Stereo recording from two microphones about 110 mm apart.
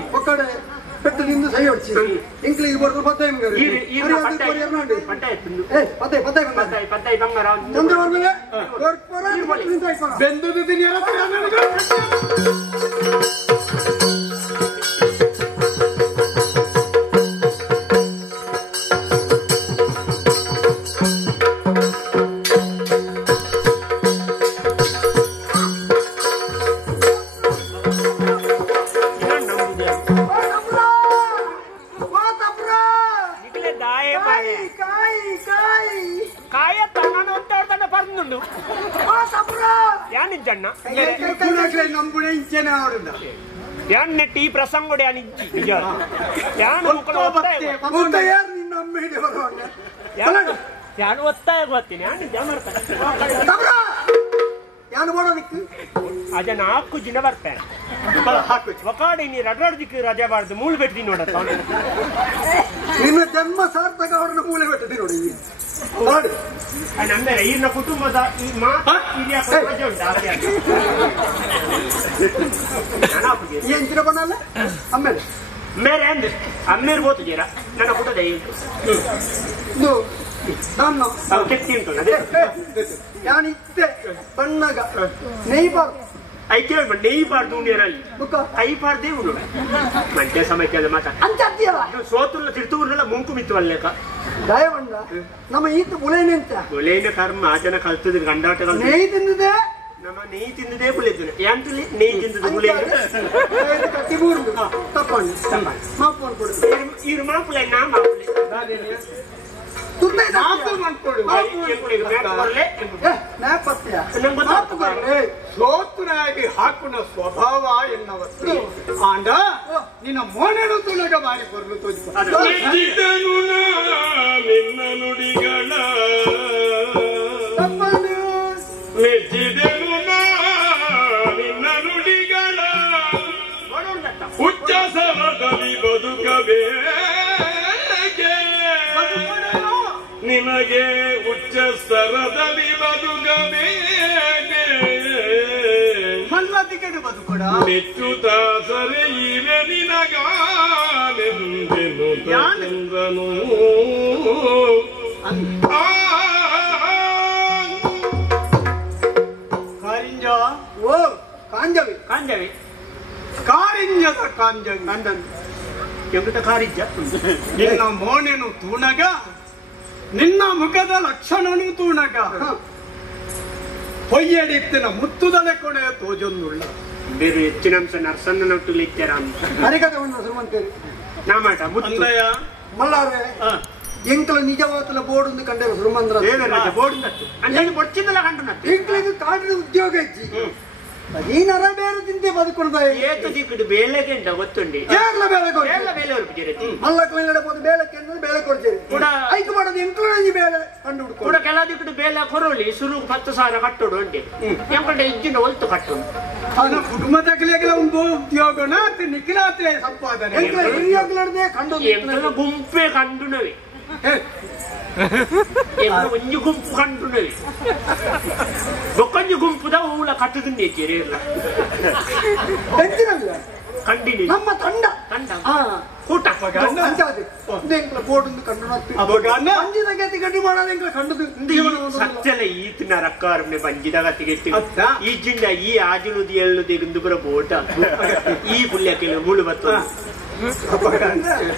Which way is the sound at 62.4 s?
60° left (ahead or behind).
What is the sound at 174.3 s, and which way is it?
A man's voice, 25° right (ahead or behind).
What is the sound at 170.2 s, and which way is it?
A man's voice, 25° right (ahead or behind).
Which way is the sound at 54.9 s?
25° right (ahead or behind).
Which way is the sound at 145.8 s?
25° right (ahead or behind).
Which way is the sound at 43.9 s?
35° left (ahead or behind).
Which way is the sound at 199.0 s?
25° right (ahead or behind).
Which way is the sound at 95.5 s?
25° right (ahead or behind).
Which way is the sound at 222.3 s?
25° right (ahead or behind).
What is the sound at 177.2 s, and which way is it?
A man's voice, 20° right (ahead or behind).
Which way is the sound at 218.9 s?
25° right (ahead or behind).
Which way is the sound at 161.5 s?
25° right (ahead or behind).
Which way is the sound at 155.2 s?
25° right (ahead or behind).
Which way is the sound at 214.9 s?
Centre (ahead or behind).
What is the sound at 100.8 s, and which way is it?
A man's voice, 25° right (ahead or behind).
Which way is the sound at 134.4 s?
25° right (ahead or behind).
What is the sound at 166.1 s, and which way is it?
A man's voice, 25° right (ahead or behind).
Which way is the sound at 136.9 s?
25° right (ahead or behind).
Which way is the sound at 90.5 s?
25° right (ahead or behind).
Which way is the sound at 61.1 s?
50° left (ahead or behind).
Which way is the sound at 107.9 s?
20° right (ahead or behind).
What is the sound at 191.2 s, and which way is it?
A man's voice, 25° right (ahead or behind).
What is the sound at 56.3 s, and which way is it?
Speech, 30° left (ahead or behind).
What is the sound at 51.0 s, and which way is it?
A woman's voice, 45° left (ahead or behind).